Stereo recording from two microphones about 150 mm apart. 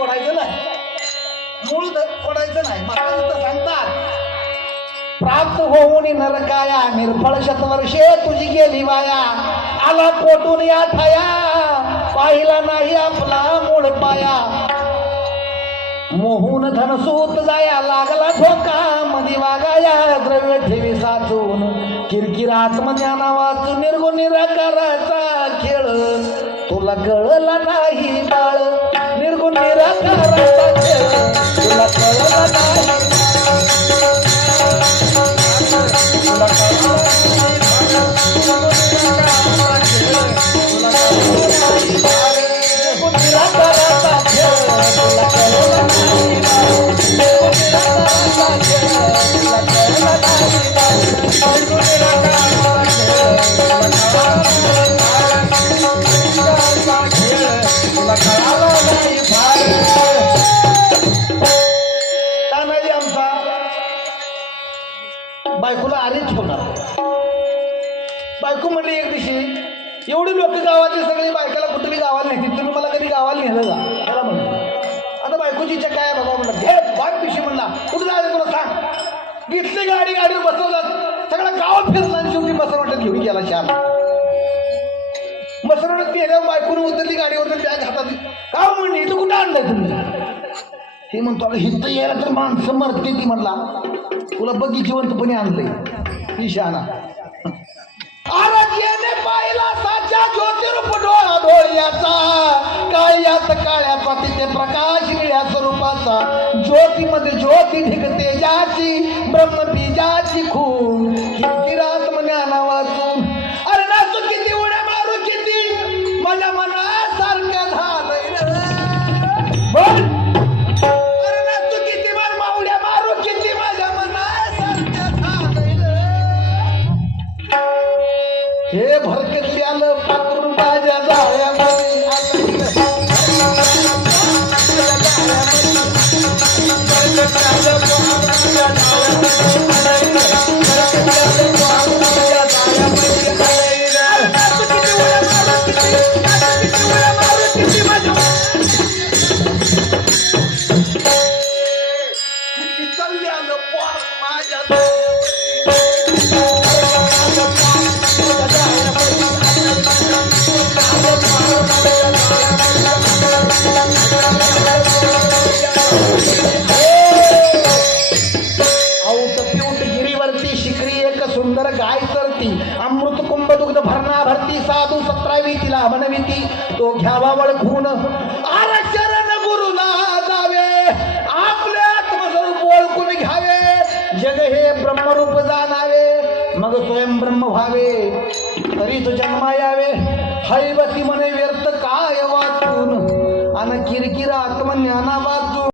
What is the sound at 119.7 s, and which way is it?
Music, 35° left (ahead or behind).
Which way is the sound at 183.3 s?
35° left (ahead or behind).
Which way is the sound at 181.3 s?
35° left (ahead or behind).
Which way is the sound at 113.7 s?
40° left (ahead or behind).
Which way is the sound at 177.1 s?
35° left (ahead or behind).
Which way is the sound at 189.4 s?
35° left (ahead or behind).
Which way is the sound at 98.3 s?
40° left (ahead or behind).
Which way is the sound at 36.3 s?
40° left (ahead or behind).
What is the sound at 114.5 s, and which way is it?
Music, 35° left (ahead or behind).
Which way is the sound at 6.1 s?
35° left (ahead or behind).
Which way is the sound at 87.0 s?
40° left (ahead or behind).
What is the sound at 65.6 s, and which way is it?
A man's voice, 40° left (ahead or behind).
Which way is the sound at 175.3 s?
35° left (ahead or behind).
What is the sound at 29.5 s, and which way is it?
Music, 40° left (ahead or behind).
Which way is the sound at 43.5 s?
40° left (ahead or behind).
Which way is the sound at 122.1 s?
40° left (ahead or behind).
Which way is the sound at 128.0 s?
35° left (ahead or behind).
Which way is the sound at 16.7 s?
45° left (ahead or behind).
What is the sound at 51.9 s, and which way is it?
Music, 45° left (ahead or behind).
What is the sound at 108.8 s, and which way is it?
Music, 35° left (ahead or behind).